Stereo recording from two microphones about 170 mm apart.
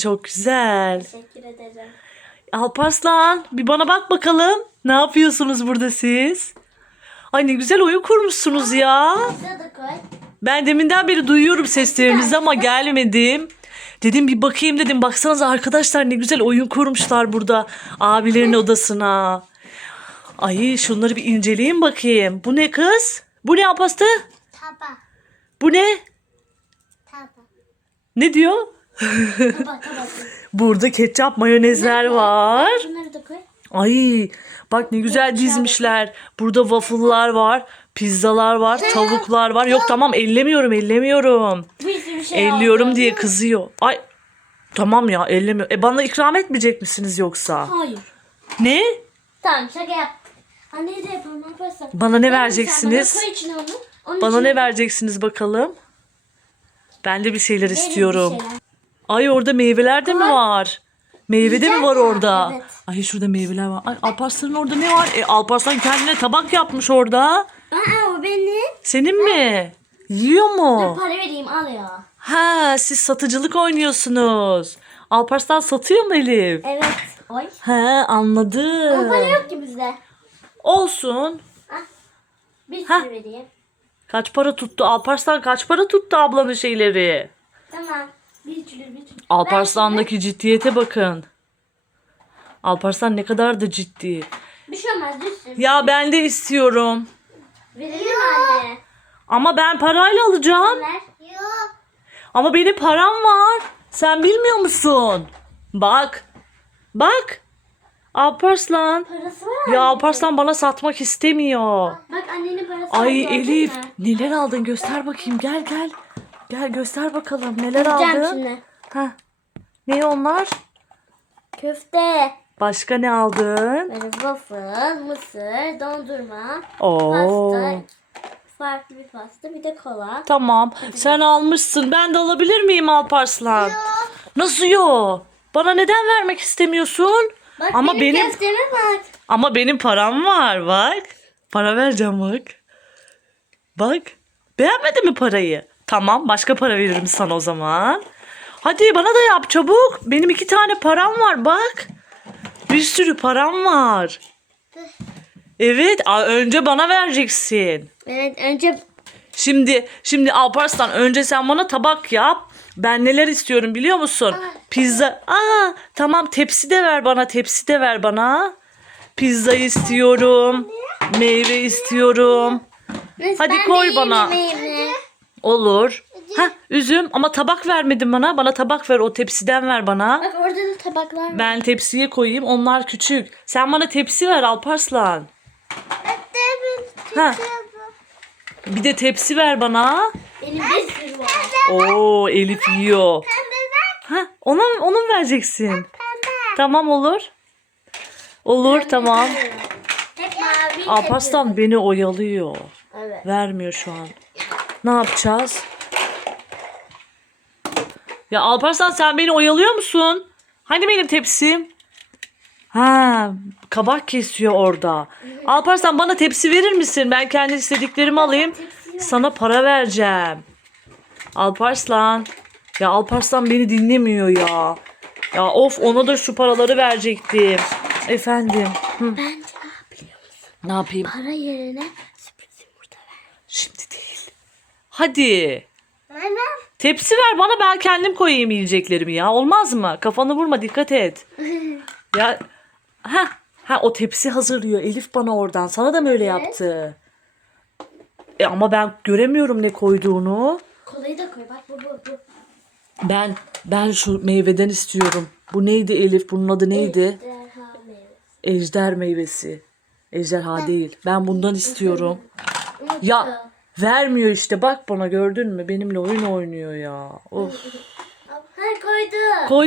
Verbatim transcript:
Çok güzel. Teşekkür ederim. Alparslan bir bana bak bakalım. Ne yapıyorsunuz burada siz? Ay ne güzel oyun kurmuşsunuz ya. Ben deminden beri duyuyorum seslerinizi ama gelmedim. Dedim bir bakayım dedim. Baksanıza arkadaşlar ne güzel oyun kurmuşlar burada. Abilerin odasına. Ay şunları bir inceleyeyim bakayım. Bu ne kız? Bu ne Alpaslı? Taba. Bu ne? Taba. Ne diyor? Taba, taba. Burada ketçap mayonezler var. Bunları da koy. Ay bak ne güzel dizmişler. Burada waffle'lar var. Pizzalar var. Tavuklar var. Yok tamam ellemiyorum ellemiyorum. Şey Elliyorum oldu. diye kızıyor. Ay tamam ya ellemiyorum. E bana ikram etmeyecek misiniz yoksa? Hayır. Ne? Tamam şaka yap. Anne de yapalım yaparsan. Bana ne vereceksiniz? Bana, koy içine onu. Onun bana ne vereceksiniz bakalım? Ben de bir şeyler Verin istiyorum. Bir şeyler. Ay orada meyveler de mi var? Meyve de mi var orada? Evet. Ay şurada meyveler var. Ay Alparslan'ın orada ne var? E Alparslan kendine tabak yapmış orada. Aa o benim. Senin mi? Yiyor mu? Dur para vereyim al ya. Ha siz satıcılık oynuyorsunuz. Alparslan satıyor mu Elif? Evet. Oy. Ha anladım. Ama para yok ki bizde. Olsun. Ha. Bir sürü vereyim. Kaç para tuttu? Alparslan kaç para tuttu ablanın şeyleri? Tamam. Bir sürü bir sürü. Alparslan'daki ciddiyete bakın. Alparslan ne kadar da ciddi. Bir şey olmaz düşsün. Ya ben de istiyorum. Verelim anne. Ama ben parayla alacağım. Yok. Ama benim param var. Sen bilmiyor musun? Bak. Bak. Alparslan. Parası var. Ya Alparslan bana satmak istemiyor. Bak annenin parası var. Ay Elif neler aldın göster bakayım. Gel gel. Gel göster bakalım neler aldın. Şimdi. Heh. Ne onlar? Köfte. Başka ne aldın? Böyle waffle, mısır, dondurma, Oo. pasta. Farklı bir pasta bir de kola. Tamam. Hadi sen de. almışsın. Ben de alabilir miyim Alparslan? Yok. Nasıl yok? Bana neden vermek istemiyorsun? Bak ama benim, benim köfteme bak. Ama benim param var bak. Para vereceğim bak. Bak. Beğenmedin mi parayı? Tamam başka para veririm sana o zaman. Hadi bana da yap çabuk. Benim iki tane param var bak. Bir sürü param var. Evet önce bana vereceksin. Evet önce. Şimdi şimdi Alparslan önce sen bana tabak yap. Ben neler istiyorum biliyor musun? Aa, Pizza. Aa tamam tepsi de ver bana tepsi de ver bana. Pizza istiyorum. Meyve istiyorum. Hadi ben koy bana. Meyve. Olur. Heh, üzüm ama tabak vermedin bana. Bana tabak ver o tepsiden ver bana. Bak orada da tabaklar var. Ben tepsiye koyayım onlar küçük. Sen bana tepsi ver Alparslan. Ha. Bir de tepsi ver bana. Benim bir sürü var. Oo Elif yiyor. Ha, ona onu mu vereceksin? Tamam olur. Olur tamam. Alparslan beni oyalıyor. Evet. Vermiyor şu an. Ne yapacağız? Ya Alparslan sen beni oyalıyor musun? Hani benim tepsim? Ha, kabak kesiyor orada. Evet. Alparslan bana tepsi verir misin? Ben kendi istediklerimi alayım. Sana para vereceğim. Alparslan. Ya Alparslan beni dinlemiyor ya. Ya of ona da şu paraları verecektim. Efendim. Hı. Bence ne yapıyor musun? Ne yapayım? Para yerine sürpriz yumurta ver. Şimdi değil. Hadi. Anne. Tepsi ver bana ben kendim koyayım yiyeceklerimi ya. Olmaz mı? Kafanı vurma dikkat et. Ya ha ha o tepsi hazırlıyor Elif bana oradan. Sana da mı öyle evet. yaptı? E ama ben göremiyorum ne koyduğunu. Kolayı da koy bak bu bu bu. Ben ben şu meyveden istiyorum. Bu neydi Elif? Bunun adı neydi? Ejderha meyvesi. Ejder meyvesi. Ejderha ben. değil. Ben bundan istiyorum. Ya vermiyor işte bak bana gördün mü? Benimle oyun oynuyor ya. Of. Ha koydu. Koy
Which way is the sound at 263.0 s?
25° right (ahead or behind).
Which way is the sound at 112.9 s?
5° left (ahead or behind).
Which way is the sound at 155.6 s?
Centre (ahead or behind).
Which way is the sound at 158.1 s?
65° left (ahead or behind).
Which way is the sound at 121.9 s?
10° left (ahead or behind).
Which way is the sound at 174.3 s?
60° left (ahead or behind).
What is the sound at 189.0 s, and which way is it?
Speech, 10° left (ahead or behind).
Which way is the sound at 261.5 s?
35° right (ahead or behind).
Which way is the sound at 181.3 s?
5° right (ahead or behind).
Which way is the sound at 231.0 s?
20° left (ahead or behind).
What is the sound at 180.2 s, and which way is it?
A woman's voice, 65° left (ahead or behind).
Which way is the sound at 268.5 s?
90° left.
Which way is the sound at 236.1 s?
10° left (ahead or behind).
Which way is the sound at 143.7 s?
Centre (ahead or behind).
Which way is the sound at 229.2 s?
80° left.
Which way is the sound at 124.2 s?
15° left (ahead or behind).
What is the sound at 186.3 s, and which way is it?
Child singing, 10° right (ahead or behind).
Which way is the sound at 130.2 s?
20° right (ahead or behind).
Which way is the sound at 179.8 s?
Centre (ahead or behind).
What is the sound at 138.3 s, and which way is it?
A woman's voice, 45° left (ahead or behind).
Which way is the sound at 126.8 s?
20° right (ahead or behind).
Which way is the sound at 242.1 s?
5° left (ahead or behind).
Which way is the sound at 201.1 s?
25° left (ahead or behind).